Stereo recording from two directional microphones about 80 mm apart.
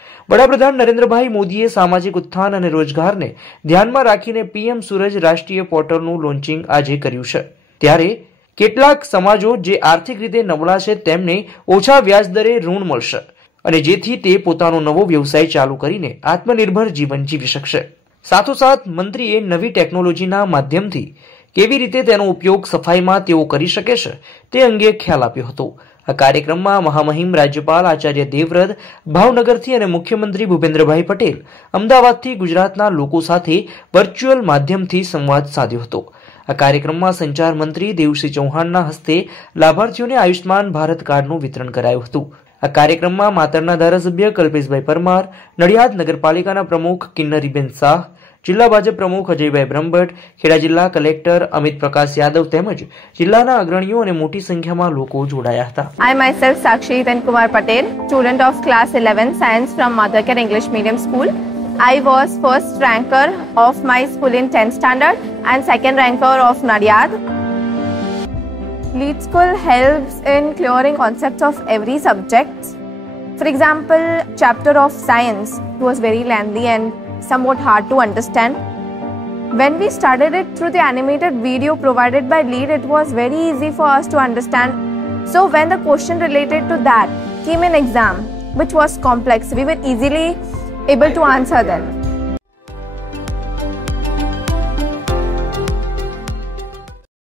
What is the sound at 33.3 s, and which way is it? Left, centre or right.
Speech, left.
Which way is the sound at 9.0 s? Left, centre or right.
Left.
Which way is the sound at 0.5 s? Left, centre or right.
Left.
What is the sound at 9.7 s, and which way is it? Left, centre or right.
Speech, left.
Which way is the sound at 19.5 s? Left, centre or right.
Left.